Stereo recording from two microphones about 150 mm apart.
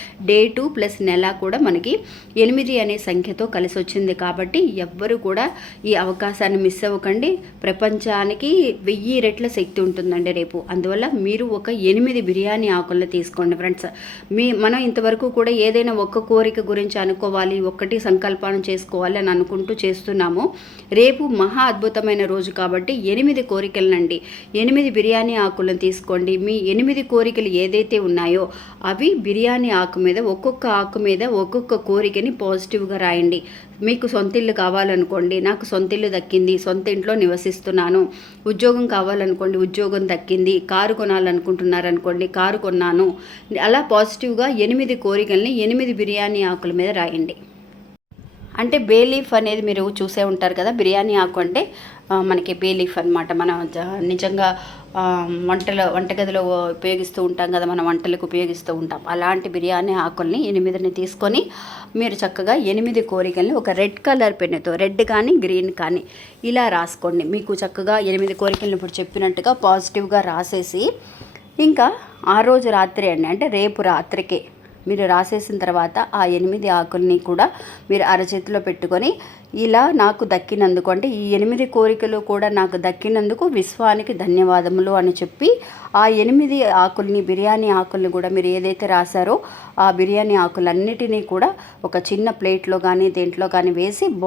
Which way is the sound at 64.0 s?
5° right (ahead or behind).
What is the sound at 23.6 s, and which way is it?
Speech, 5° left (ahead or behind).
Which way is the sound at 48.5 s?
10° left (ahead or behind).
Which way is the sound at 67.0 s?
15° right (ahead or behind).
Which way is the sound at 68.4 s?
20° left (ahead or behind).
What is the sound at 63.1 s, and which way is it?
Speech, 15° left (ahead or behind).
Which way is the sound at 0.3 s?
10° left (ahead or behind).